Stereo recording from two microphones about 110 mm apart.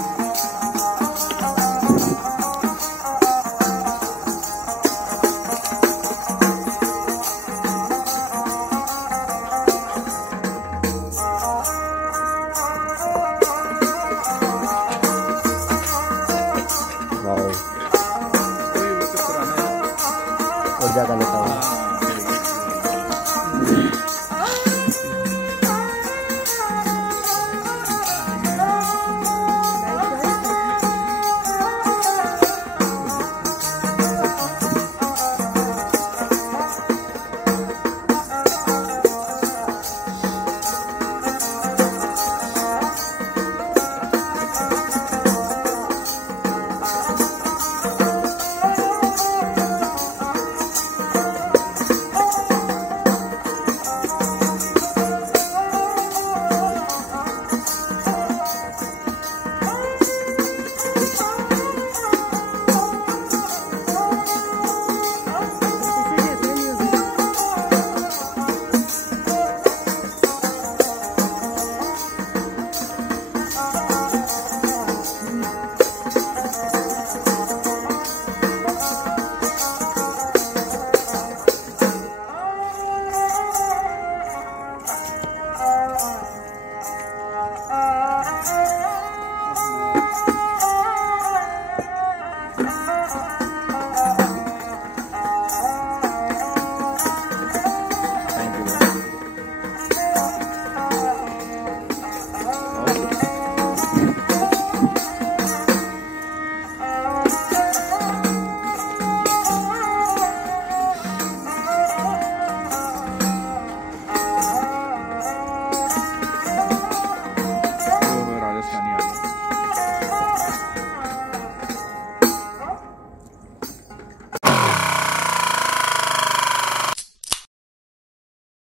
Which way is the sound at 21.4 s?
20° right (ahead or behind).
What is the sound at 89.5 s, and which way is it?
Music, 25° right (ahead or behind).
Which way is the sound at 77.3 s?
30° right (ahead or behind).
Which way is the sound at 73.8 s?
25° right (ahead or behind).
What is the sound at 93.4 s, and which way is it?
Music, 20° right (ahead or behind).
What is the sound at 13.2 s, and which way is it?
Music, 20° right (ahead or behind).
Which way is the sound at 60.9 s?
25° right (ahead or behind).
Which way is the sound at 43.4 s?
25° right (ahead or behind).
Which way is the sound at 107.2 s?
20° right (ahead or behind).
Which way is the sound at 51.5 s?
25° right (ahead or behind).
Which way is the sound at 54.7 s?
25° right (ahead or behind).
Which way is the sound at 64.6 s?
30° right (ahead or behind).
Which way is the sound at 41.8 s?
25° right (ahead or behind).